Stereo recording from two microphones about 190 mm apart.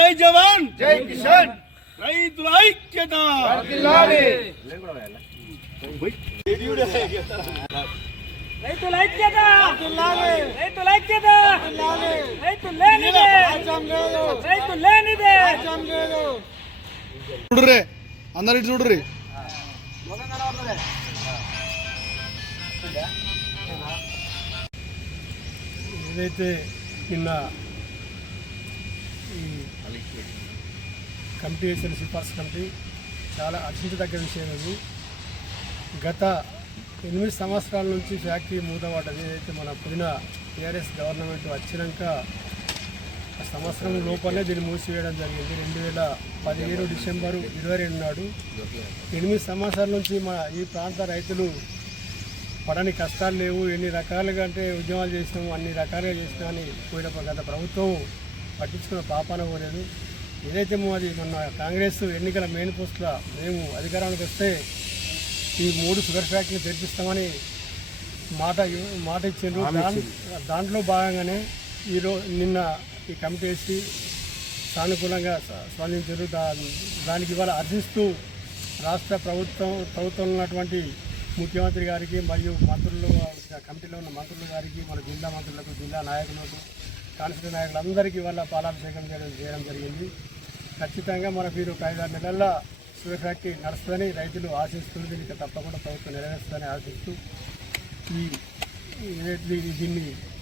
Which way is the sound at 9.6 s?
5° right (ahead or behind).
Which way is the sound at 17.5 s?
55° right (ahead or behind).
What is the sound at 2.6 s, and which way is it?
A man's voice, 40° right (ahead or behind).